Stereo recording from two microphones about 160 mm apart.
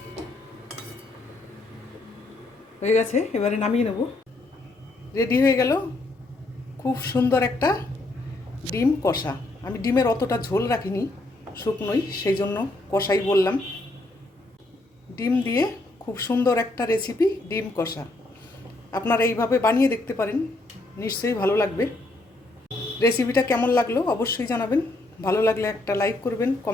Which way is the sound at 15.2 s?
15° left (ahead or behind).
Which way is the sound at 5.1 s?
20° left (ahead or behind).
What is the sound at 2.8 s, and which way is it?
Speech, 45° left (ahead or behind).